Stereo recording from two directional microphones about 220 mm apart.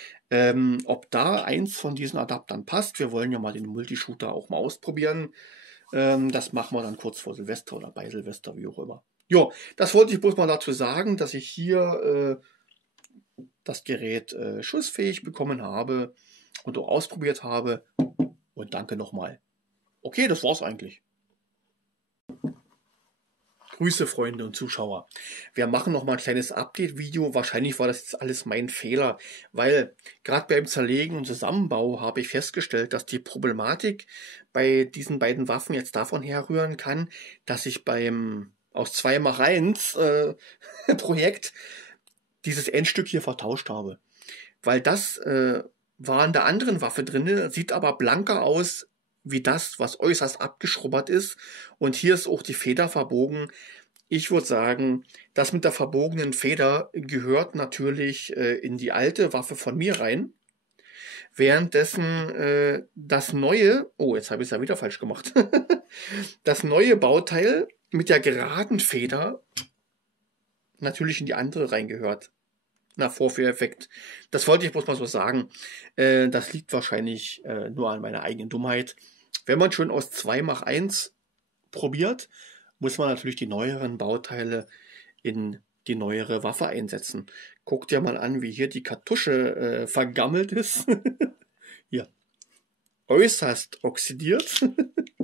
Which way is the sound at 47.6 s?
50° right (ahead or behind).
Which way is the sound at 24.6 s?
35° right (ahead or behind).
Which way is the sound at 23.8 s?
50° right (ahead or behind).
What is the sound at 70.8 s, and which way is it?
Speech, 45° right (ahead or behind).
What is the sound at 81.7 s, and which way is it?
Speech, 30° right (ahead or behind).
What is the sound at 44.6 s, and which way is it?
Speech, 55° right (ahead or behind).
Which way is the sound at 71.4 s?
45° right (ahead or behind).